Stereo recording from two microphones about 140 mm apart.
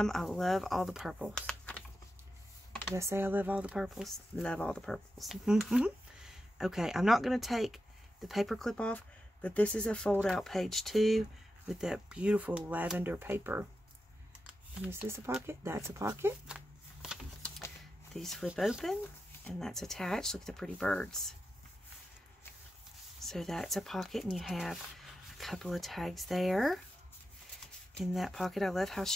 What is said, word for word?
I love all the purples. Did I say I love all the purples? Love all the purples. Okay, I'm not going to take the paper clip off, but this is a fold out page two with that beautiful lavender paper. And is this a pocket? That's a pocket. These flip open, and that's attached. Look at the pretty birds. So that's a pocket, and you have a couple of tags there. In that pocket, I love how she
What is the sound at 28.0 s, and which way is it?
Speech, centre (ahead or behind).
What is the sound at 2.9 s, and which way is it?
Speech, 20° right (ahead or behind).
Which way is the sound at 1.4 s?
5° left (ahead or behind).